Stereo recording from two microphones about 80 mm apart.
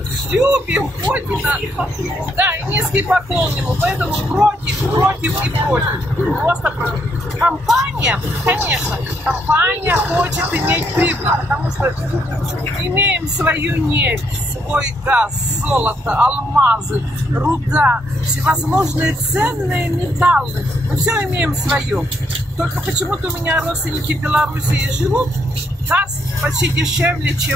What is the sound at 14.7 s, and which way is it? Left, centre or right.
Speech, centre.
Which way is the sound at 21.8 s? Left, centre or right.
Centre.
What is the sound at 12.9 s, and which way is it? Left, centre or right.
Speech, right.